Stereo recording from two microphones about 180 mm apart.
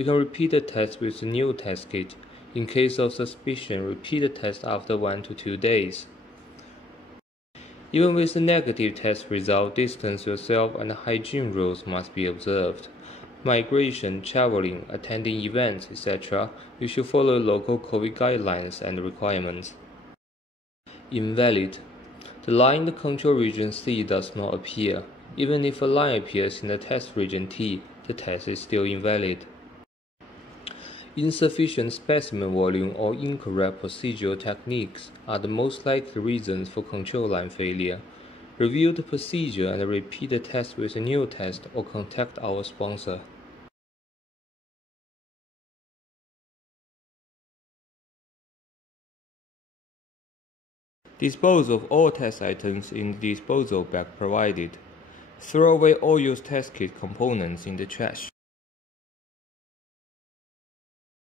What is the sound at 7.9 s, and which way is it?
Speech, 35° left (ahead or behind).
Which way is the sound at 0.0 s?
30° left (ahead or behind).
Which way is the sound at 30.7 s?
30° left (ahead or behind).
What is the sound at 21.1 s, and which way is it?
Speech, 30° left (ahead or behind).